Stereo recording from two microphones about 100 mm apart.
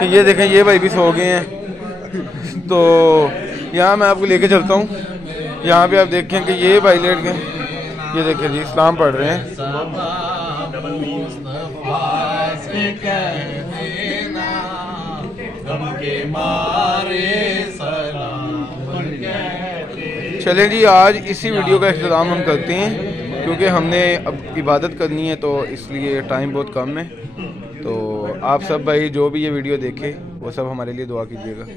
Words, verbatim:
ये देखें ये भाई भी सो गए हैं। तो यहाँ मैं आपको लेके चलता हूँ। यहाँ पे आप देखें कि ये भाई लेट गए, ये देखें जी इस्लाम पढ़ रहे हैं। चलें जी, आज इसी वीडियो का इख्तिताम हम करते हैं क्योंकि हमने अब इबादत करनी है तो इसलिए टाइम बहुत कम है। तो आप सब भाई जो भी ये वीडियो देखे वो सब हमारे लिए दुआ कीजिएगा।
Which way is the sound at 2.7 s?
25° right (ahead or behind).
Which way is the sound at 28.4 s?
15° right (ahead or behind).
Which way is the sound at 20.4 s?
20° right (ahead or behind).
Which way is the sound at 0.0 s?
25° right (ahead or behind).